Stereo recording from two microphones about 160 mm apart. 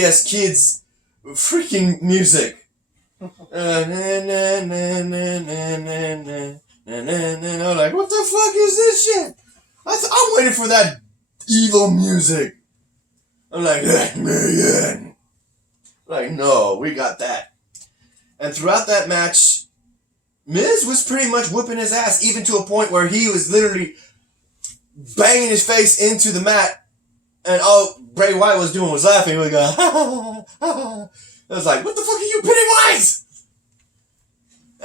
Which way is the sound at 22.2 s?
30° right (ahead or behind).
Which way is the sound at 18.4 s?
30° right (ahead or behind).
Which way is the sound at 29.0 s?
25° right (ahead or behind).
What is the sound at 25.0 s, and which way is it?
Speech, 30° right (ahead or behind).